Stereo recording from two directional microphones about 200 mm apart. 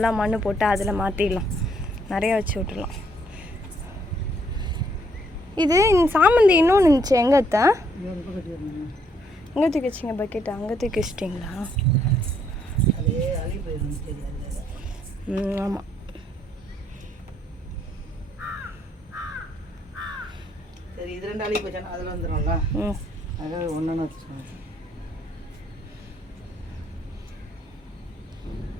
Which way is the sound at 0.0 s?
5° right (ahead or behind).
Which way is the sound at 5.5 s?
20° right (ahead or behind).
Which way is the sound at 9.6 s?
5° left (ahead or behind).